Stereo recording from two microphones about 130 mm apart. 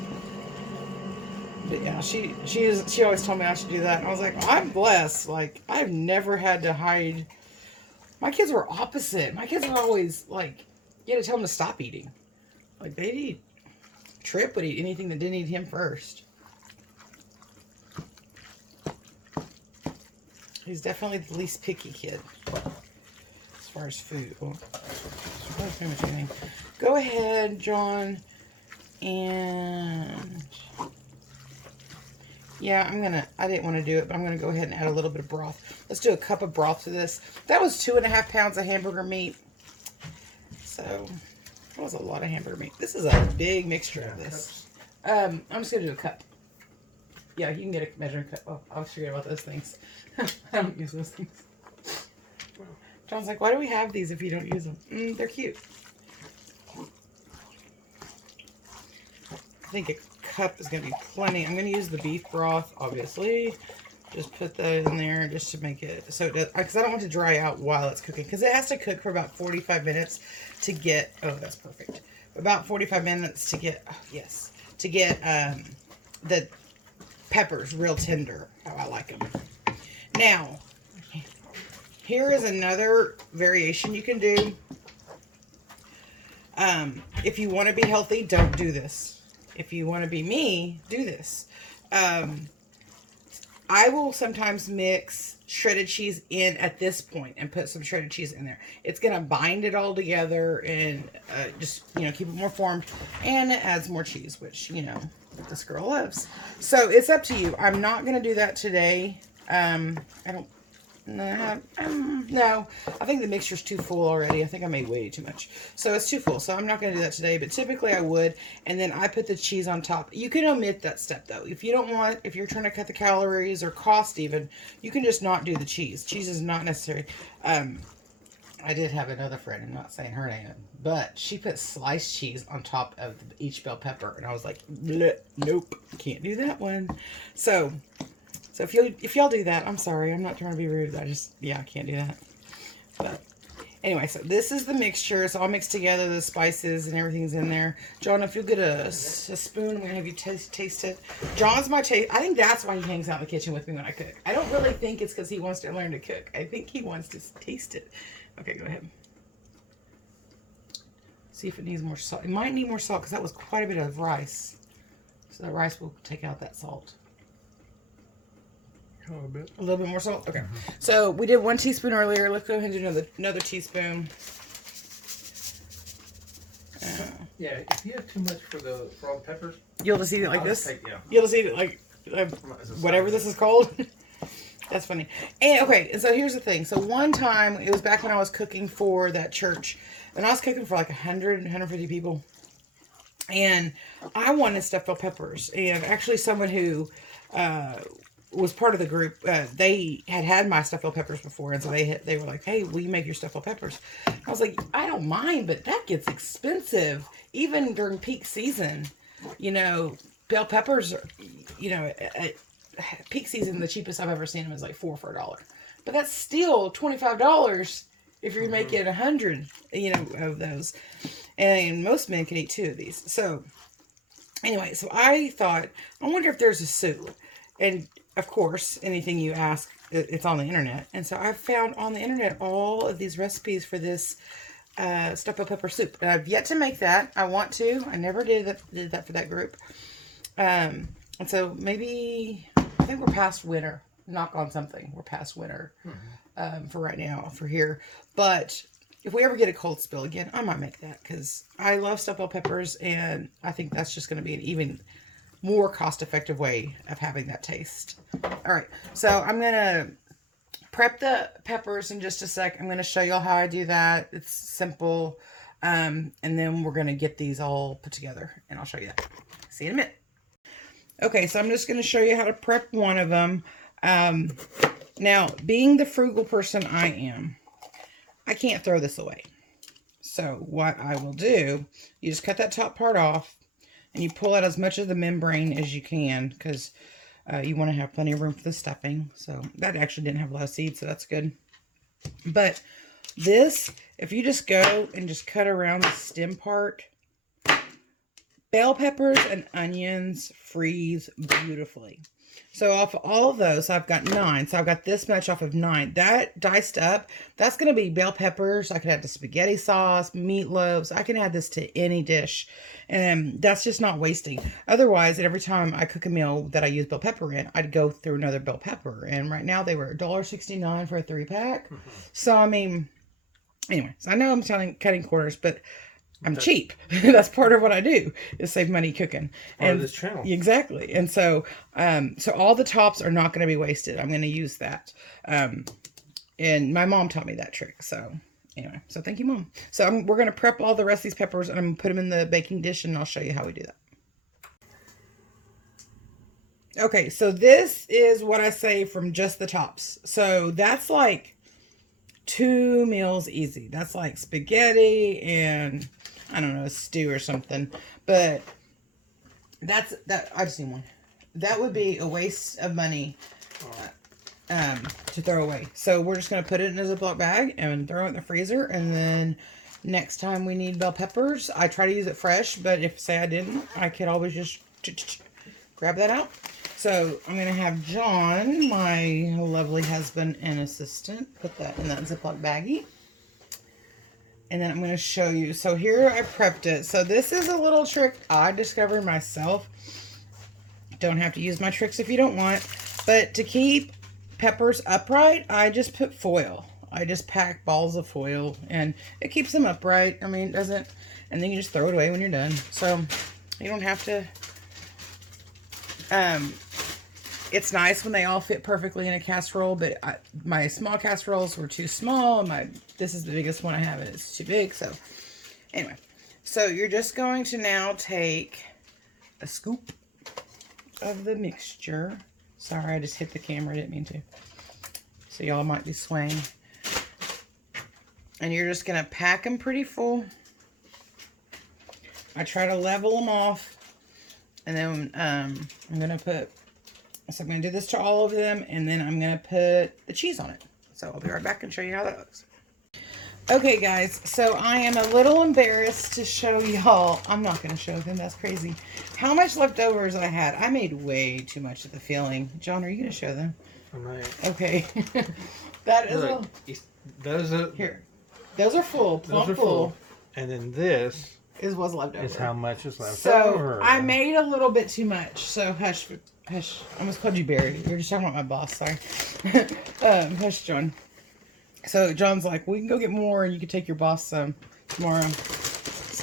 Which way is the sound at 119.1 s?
50° right (ahead or behind).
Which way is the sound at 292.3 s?
90° right.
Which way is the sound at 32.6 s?
45° right (ahead or behind).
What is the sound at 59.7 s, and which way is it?
Speech, 65° right (ahead or behind).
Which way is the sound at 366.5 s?
50° right (ahead or behind).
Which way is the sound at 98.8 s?
60° right (ahead or behind).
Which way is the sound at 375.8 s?
55° right (ahead or behind).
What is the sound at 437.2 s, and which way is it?
Speech, 65° right (ahead or behind).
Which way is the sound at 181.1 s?
70° right (ahead or behind).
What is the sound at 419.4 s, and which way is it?
Speech, 25° right (ahead or behind).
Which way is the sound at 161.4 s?
60° right (ahead or behind).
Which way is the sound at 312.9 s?
80° right.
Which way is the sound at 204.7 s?
40° right (ahead or behind).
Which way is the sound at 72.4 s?
65° right (ahead or behind).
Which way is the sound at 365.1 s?
75° right (ahead or behind).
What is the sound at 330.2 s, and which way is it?
Speech, 90° right.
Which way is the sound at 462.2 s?
15° right (ahead or behind).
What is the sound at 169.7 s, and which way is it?
Speech, 65° right (ahead or behind).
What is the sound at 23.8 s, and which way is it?
A woman's voice, 40° right (ahead or behind).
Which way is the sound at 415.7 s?
10° left (ahead or behind).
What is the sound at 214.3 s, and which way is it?
Speech, 40° right (ahead or behind).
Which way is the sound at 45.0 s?
35° right (ahead or behind).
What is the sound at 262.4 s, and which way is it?
Speech, 20° right (ahead or behind).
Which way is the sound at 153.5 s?
50° right (ahead or behind).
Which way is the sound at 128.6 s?
40° right (ahead or behind).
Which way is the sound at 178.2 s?
15° left (ahead or behind).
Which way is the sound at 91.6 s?
70° right (ahead or behind).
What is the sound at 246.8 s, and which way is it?
Speech, 55° right (ahead or behind).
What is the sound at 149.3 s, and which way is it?
Speech, 70° right (ahead or behind).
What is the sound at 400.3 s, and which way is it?
Speech, 30° right (ahead or behind).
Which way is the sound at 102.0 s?
45° right (ahead or behind).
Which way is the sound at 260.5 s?
15° right (ahead or behind).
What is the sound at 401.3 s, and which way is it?
Speech, 60° right (ahead or behind).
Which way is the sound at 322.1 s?
75° right (ahead or behind).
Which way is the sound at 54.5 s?
65° right (ahead or behind).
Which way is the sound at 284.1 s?
90° right.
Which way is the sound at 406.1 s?
15° left (ahead or behind).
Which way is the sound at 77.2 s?
65° right (ahead or behind).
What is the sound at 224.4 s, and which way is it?
Speech, 50° right (ahead or behind).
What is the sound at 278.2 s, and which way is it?
Speech, 90° right.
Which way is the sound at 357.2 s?
75° right (ahead or behind).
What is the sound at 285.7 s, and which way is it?
Speech, 90° right.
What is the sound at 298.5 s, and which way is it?
Speech, 90° right.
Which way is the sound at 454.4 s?
70° right (ahead or behind).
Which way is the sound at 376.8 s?
70° right (ahead or behind).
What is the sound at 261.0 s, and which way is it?
Speech, centre (ahead or behind).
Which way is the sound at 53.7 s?
65° right (ahead or behind).